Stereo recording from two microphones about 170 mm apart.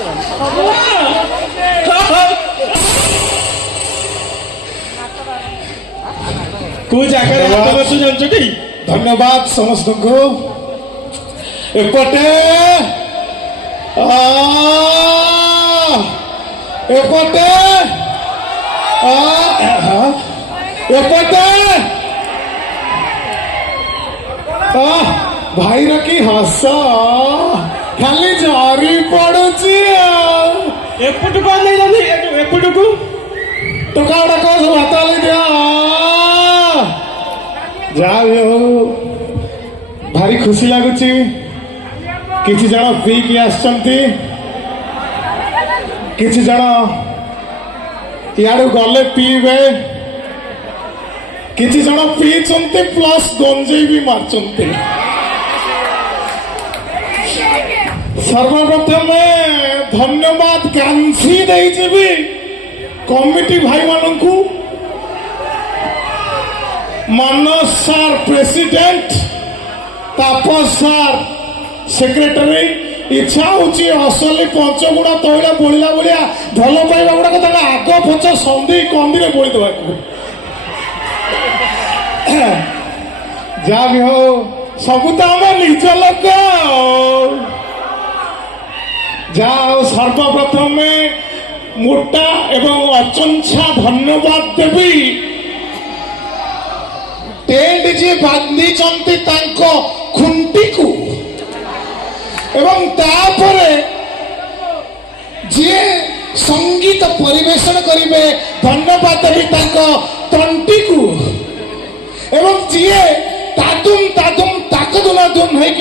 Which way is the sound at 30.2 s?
40° left (ahead or behind).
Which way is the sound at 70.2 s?
50° left (ahead or behind).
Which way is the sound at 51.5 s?
45° left (ahead or behind).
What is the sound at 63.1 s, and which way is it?
A man's voice, 45° left (ahead or behind).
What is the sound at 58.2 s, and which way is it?
A man's voice, 45° left (ahead or behind).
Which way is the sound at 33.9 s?
40° left (ahead or behind).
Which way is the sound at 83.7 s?
45° left (ahead or behind).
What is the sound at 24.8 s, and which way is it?
A man's voice, 40° left (ahead or behind).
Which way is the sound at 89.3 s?
45° left (ahead or behind).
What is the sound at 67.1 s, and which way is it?
A man's voice, 45° left (ahead or behind).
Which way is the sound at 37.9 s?
45° left (ahead or behind).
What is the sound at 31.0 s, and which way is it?
A man's voice, 45° left (ahead or behind).